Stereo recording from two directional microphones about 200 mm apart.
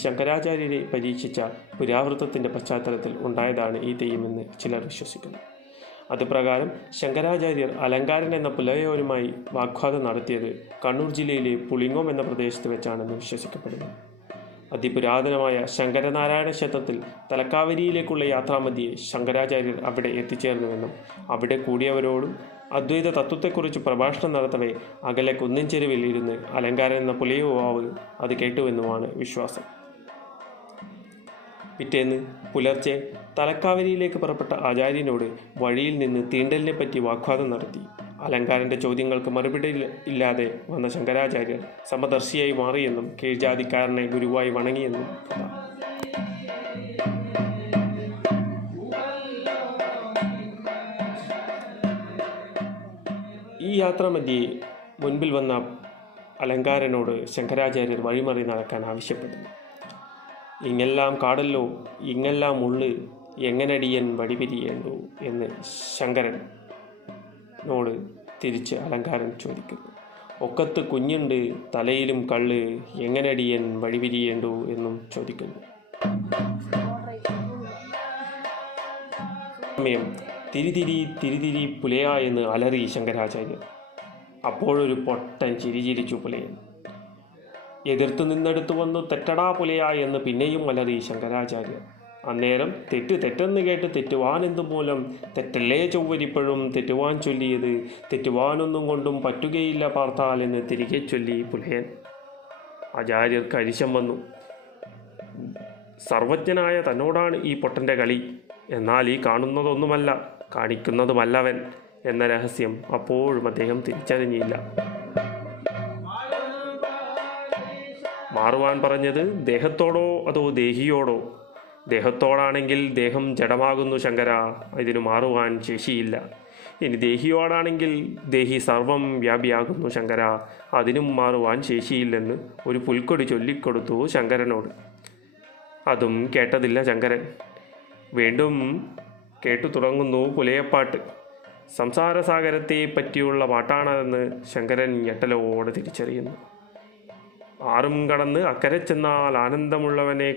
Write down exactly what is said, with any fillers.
ശങ്കരാചാര്യരെ പരീക്ഷിച്ച പുരാവൃത്തത്തിൻ്റെ പശ്ചാത്തലത്തിൽ ഉണ്ടായതാണ് ഈ തെയ്യമെന്ന് ചിലർ വിശ്വസിക്കുന്നു. അതുപ്രകാരം ശങ്കരാചാര്യർ അലങ്കാരൻ എന്ന പുലയരുമായി വാഗ്വാദം നടത്തിയത് കണ്ണൂർ ജില്ലയിലെ പുളിങ്ങോം എന്ന പ്രദേശത്ത് വെച്ചാണെന്ന് വിശ്വസിക്കപ്പെടുന്നു. അതിപുരാതനമായ ശങ്കരനാരായണ ക്ഷേത്രത്തിൽ തലക്കാവേരിയിലേക്കുള്ള യാത്രാമധ്യേ ശങ്കരാചാര്യർ അവിടെ എത്തിച്ചേർന്നുവെന്നും അവിടെ കൂടിയവരോടും അദ്വൈത തത്വത്തെക്കുറിച്ച് പ്രഭാഷണം നടത്തവേ അകലെ കുന്നിൻ ചെരുവിൽ ഇരുന്ന് അലങ്കാരൻ എന്ന പുലയുവാവ് അത് കേട്ടുവെന്നുമാണ് വിശ്വാസം. പിറ്റേന്ന് പുലർച്ചെ തലക്കാവേരിയിലേക്ക് പുറപ്പെട്ട ആചാര്യനോട് വഴിയിൽ നിന്ന് തീണ്ടലിനെ പറ്റി വാഗ്വാദം നടത്തി. അലങ്കാരൻ്റെ ചോദ്യങ്ങൾക്ക് മറുപടി ഇല്ലാതെ വന്ന ശങ്കരാചാര്യർ സമദർശിയായി മാറിയെന്നും കീഴ്ജാതിക്കാരനെ ഗുരുവായി വണങ്ങിയെന്നും കഥ. ഈ യാത്രാമധ്യേ മുൻപിൽ വന്ന അലങ്കാരനോട് ശങ്കരാചാര്യർ വഴിമറി നടക്കാൻ ആവശ്യപ്പെടുന്നു. ഇങ്ങെല്ലാം കാടല്ലോ, ഇങ്ങെല്ലാം ഉള്ള്, എങ്ങനടിയൻ വടിപിരിയേണ്ടു എന്ന് ശങ്കരനോട് തിരിച്ച് അലങ്കാരൻ ചോദിക്കുന്നു. ഒക്കത്ത് കുഞ്ഞുണ്ട്, തലയിലും കള്ള്, എങ്ങനടിയൻ വഴിപിരിയേണ്ടു എന്നും ചോദിക്കുന്നു. സമയം തിരിതിരി തിരിതിരി പുലയ എന്ന് അലറി ശങ്കരാചാര്യർ. അപ്പോഴൊരു പൊട്ടൻ ചിരിചിരിച്ചു പുലയൻ. എതിർത്തു നിന്നെടുത്തു വന്നു തെറ്റടാ പുലയ എന്ന് പിന്നെയും അലറി ശങ്കരാചാര്യർ. അന്നേരം തെറ്റ് തെറ്റെന്ന് കേട്ട് തെറ്റുവാൻ എന്തു മൂലം, തെറ്റല്ലേ ചൊവ്വരിപ്പോഴും തെറ്റുവാൻ ചൊല്ലിയത്, തെറ്റുവാനൊന്നും കൊണ്ടും പറ്റുകയില്ല പാർത്താൽ എന്ന് തിരികെ ചൊല്ലി പുലയൻ. ആചാര്യർക്ക് അരിശം വന്നു. സർവജ്ഞനായ തന്നോടാണ് ഈ പൊട്ടൻ്റെ കളി, എന്നാൽ ഈ കാണുന്നതൊന്നുമല്ല കാണിക്കുന്നതുമല്ലവൻ എന്ന രഹസ്യം അപ്പോഴും അദ്ദേഹം തിരിച്ചറിഞ്ഞില്ല. മാറുവാൻ പറഞ്ഞത് ദേഹത്തോടോ അതോ ദേഹിയോടോ? ദേഹത്തോടാണെങ്കിൽ ദേഹം ജഡമാകുന്നു ശങ്കര, ഇതിനു മാറുവാൻ ശേഷിയില്ല. ഇനി ദേഹിയോടാണെങ്കിൽ ദേഹി സർവം വ്യാപിയാകുന്നു ശങ്കര, അതിനും മാറുവാൻ ശേഷിയില്ലെന്ന് ഒരു പുൽക്കൊടി ചൊല്ലിക്കൊടുത്തു ശങ്കരനോട്. അതും കേട്ടതില്ല ശങ്കരൻ. വീണ്ടും കേട്ടു തുടങ്ങുന്നു പുലയപ്പാട്ട്. സംസാരസാഗരത്തെ പറ്റിയുള്ള പാട്ടാണെന്ന് ശങ്കരൻ ഞെട്ടലോടെ തിരിച്ചറിയുന്നു. ആറും കടന്ന് അക്കരെ ചെന്നാൽ ആനന്ദമുള്ളവനെ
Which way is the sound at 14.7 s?
30° left (ahead or behind).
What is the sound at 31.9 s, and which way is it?
A man's voice, 35° left (ahead or behind).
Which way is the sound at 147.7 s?
50° left (ahead or behind).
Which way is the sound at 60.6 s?
30° left (ahead or behind).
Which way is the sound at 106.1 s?
50° left (ahead or behind).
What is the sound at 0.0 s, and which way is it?
A man's voice, 30° left (ahead or behind).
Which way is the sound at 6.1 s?
30° left (ahead or behind).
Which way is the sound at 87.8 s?
30° left (ahead or behind).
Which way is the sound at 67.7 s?
30° left (ahead or behind).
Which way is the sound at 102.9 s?
50° left (ahead or behind).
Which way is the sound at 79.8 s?
35° left (ahead or behind).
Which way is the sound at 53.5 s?
30° left (ahead or behind).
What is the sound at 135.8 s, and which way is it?
Speech, 50° left (ahead or behind).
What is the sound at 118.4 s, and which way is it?
Speech, 50° left (ahead or behind).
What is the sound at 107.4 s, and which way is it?
Speech, 50° left (ahead or behind).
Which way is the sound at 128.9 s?
45° left (ahead or behind).